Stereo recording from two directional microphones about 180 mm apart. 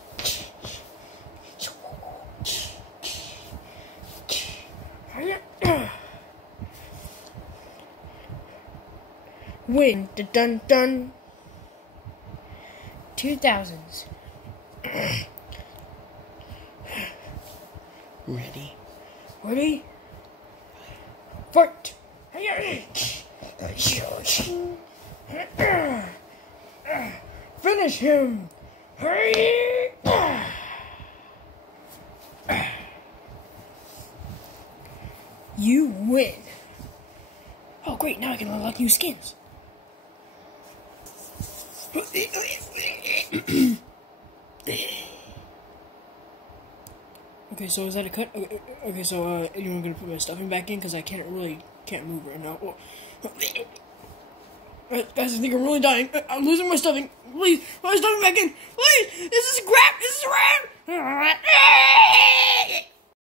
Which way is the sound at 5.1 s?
45° left (ahead or behind).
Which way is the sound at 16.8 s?
50° left (ahead or behind).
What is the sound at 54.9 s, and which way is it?
Speech, 35° left (ahead or behind).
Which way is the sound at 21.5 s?
45° left (ahead or behind).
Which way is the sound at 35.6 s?
50° left (ahead or behind).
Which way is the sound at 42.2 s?
40° left (ahead or behind).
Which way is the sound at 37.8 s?
40° left (ahead or behind).